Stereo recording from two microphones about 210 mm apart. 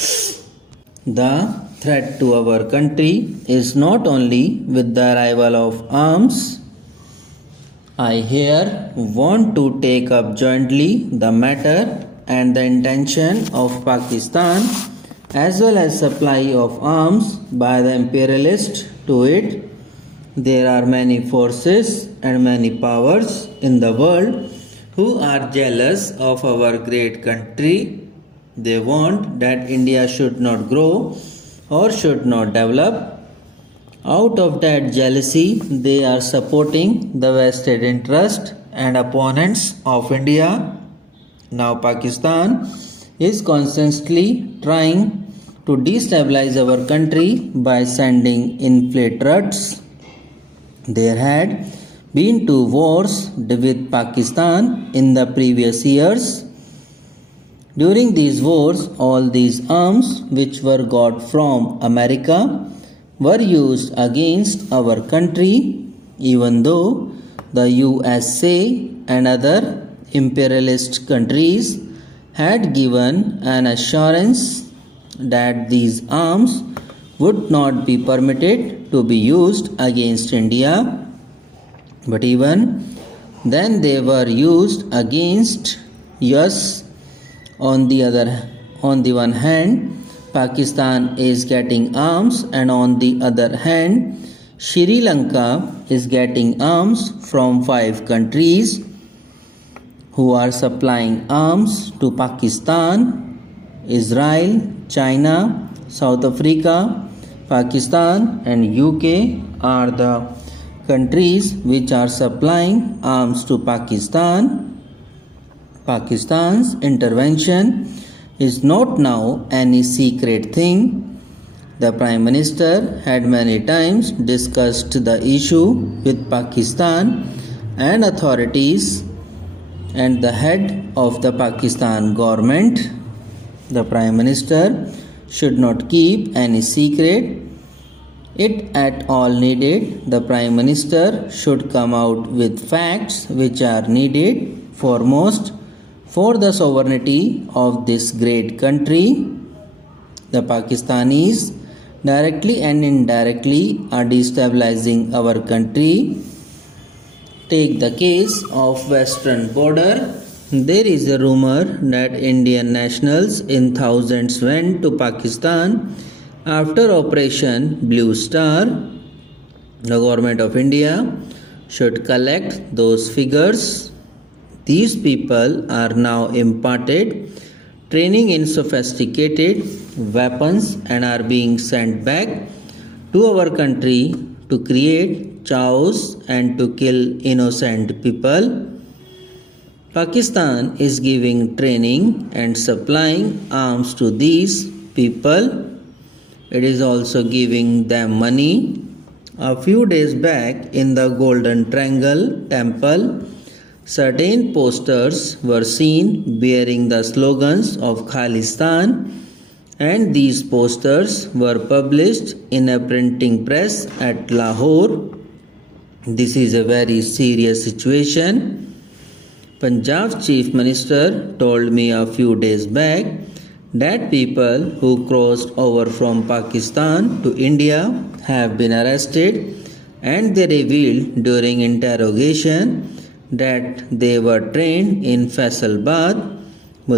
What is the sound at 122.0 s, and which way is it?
Music, 60° right (ahead or behind).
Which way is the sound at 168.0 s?
30° right (ahead or behind).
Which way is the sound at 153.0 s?
65° right (ahead or behind).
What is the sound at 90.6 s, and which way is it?
A man's voice, 20° right (ahead or behind).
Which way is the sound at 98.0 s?
55° right (ahead or behind).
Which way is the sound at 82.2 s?
60° right (ahead or behind).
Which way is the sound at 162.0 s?
30° right (ahead or behind).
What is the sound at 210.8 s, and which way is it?
Speech, 30° right (ahead or behind).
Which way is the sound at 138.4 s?
65° right (ahead or behind).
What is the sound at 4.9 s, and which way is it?
Speech, 30° right (ahead or behind).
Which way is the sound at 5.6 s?
75° right (ahead or behind).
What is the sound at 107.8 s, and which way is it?
Speech, 20° right (ahead or behind).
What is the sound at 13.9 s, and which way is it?
Speech, 70° right (ahead or behind).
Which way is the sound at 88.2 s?
25° right (ahead or behind).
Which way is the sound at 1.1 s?
30° right (ahead or behind).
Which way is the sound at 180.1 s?
25° right (ahead or behind).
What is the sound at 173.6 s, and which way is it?
A man's voice, 55° right (ahead or behind).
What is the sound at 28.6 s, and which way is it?
A man's voice, 35° right (ahead or behind).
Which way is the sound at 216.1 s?
30° right (ahead or behind).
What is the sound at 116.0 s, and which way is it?
Speech, 60° right (ahead or behind).